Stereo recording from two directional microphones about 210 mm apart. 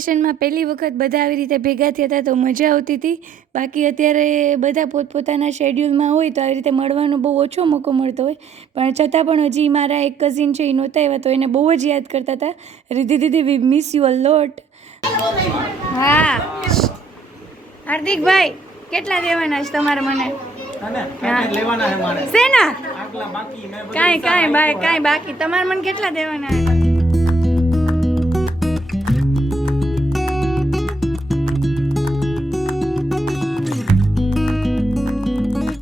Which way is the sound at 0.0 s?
40° right (ahead or behind).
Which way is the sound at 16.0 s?
10° left (ahead or behind).